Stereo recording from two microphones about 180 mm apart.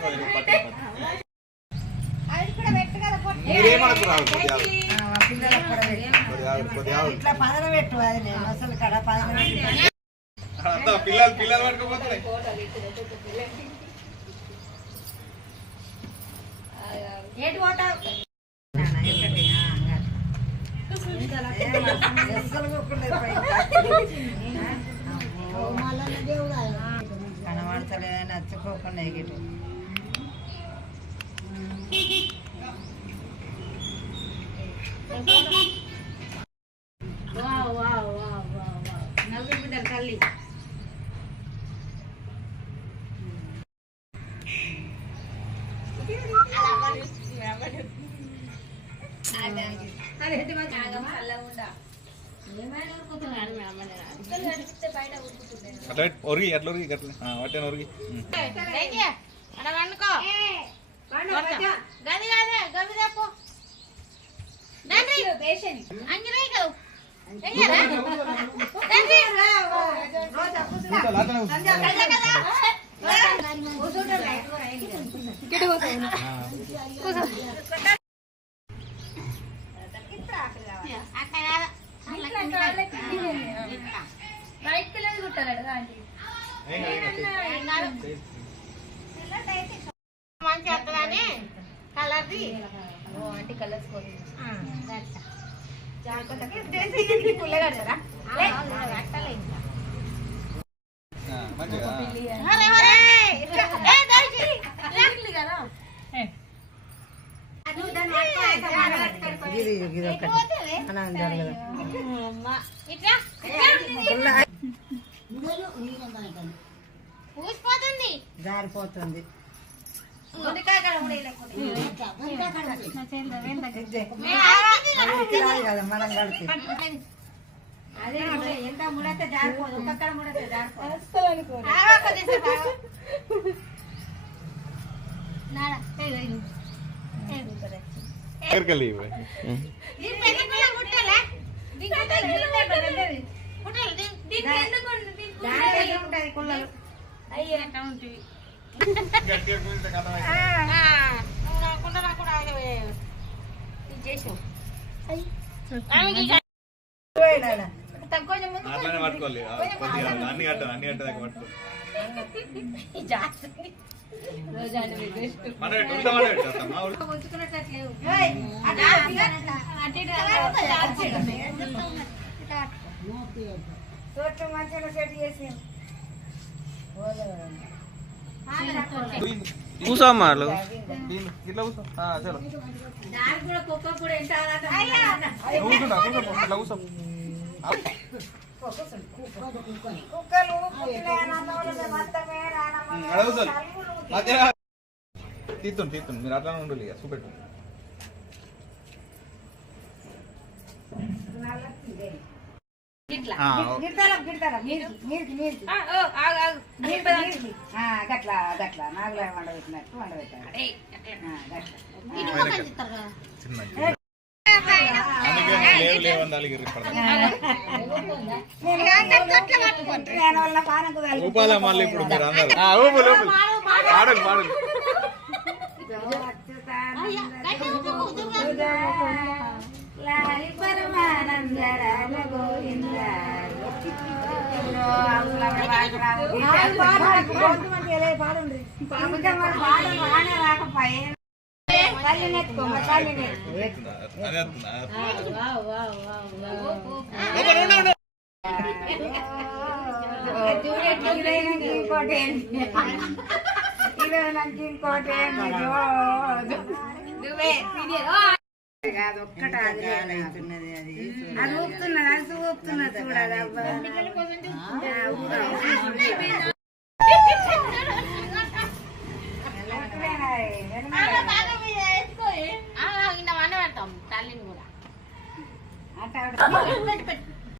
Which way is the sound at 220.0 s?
40° right (ahead or behind).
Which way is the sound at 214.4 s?
70° left (ahead or behind).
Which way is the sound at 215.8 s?
35° right (ahead or behind).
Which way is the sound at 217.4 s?
35° right (ahead or behind).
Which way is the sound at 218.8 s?
65° left (ahead or behind).